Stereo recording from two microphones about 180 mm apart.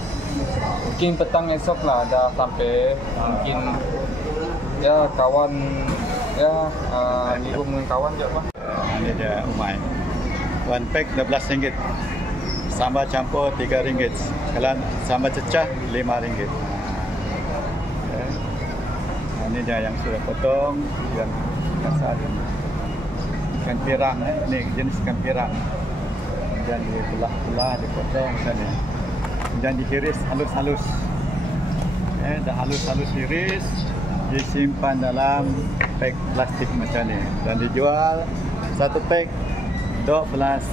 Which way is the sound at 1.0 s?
30° left (ahead or behind).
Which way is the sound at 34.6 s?
15° right (ahead or behind).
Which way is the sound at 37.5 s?
20° right (ahead or behind).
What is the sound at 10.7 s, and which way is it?
Speech, 10° right (ahead or behind).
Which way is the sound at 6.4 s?
35° left (ahead or behind).